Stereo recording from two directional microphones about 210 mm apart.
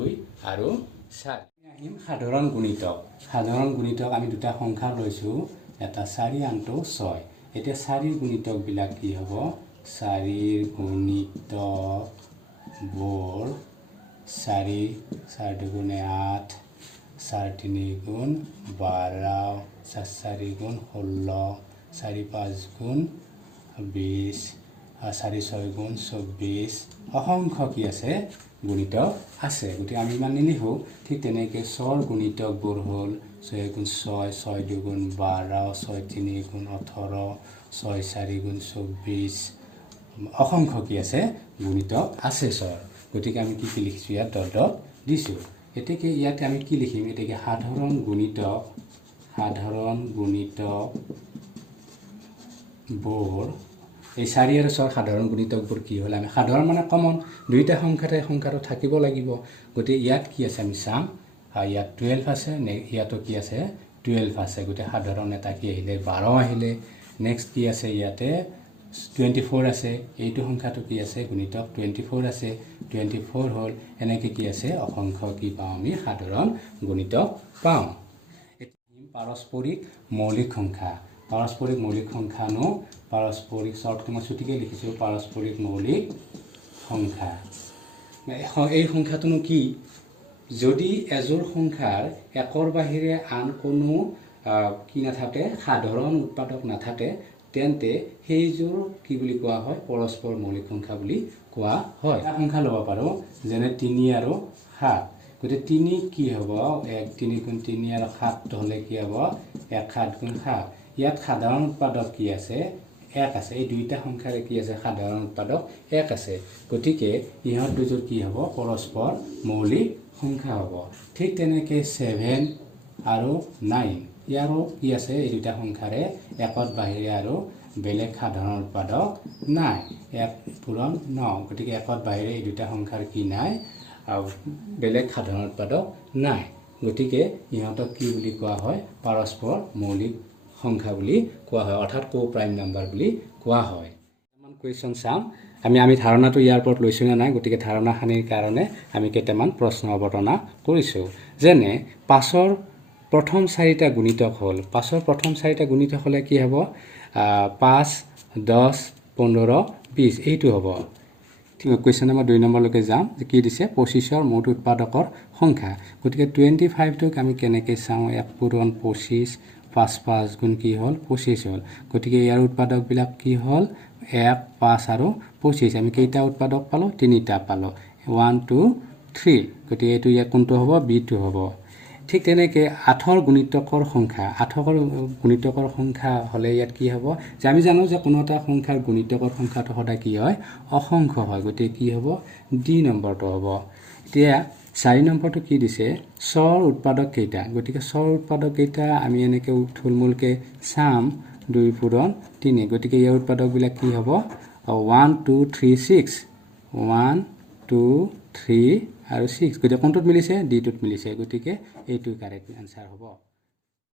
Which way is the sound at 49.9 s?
40° right (ahead or behind).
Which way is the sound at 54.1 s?
45° right (ahead or behind).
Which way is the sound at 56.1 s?
45° right (ahead or behind).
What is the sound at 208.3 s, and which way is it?
Speech, 50° right (ahead or behind).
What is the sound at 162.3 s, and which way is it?
Speech, 55° right (ahead or behind).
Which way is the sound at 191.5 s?
50° right (ahead or behind).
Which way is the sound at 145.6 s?
50° right (ahead or behind).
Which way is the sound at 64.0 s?
40° right (ahead or behind).